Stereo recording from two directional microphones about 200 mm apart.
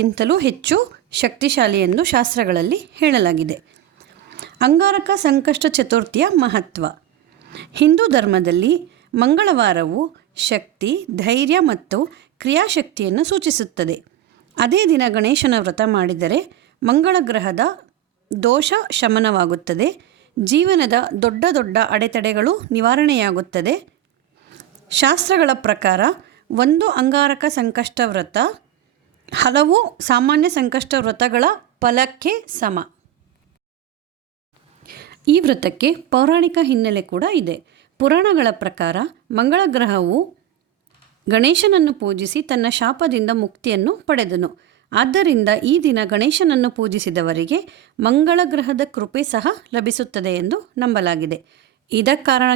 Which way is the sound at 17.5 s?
65° right (ahead or behind).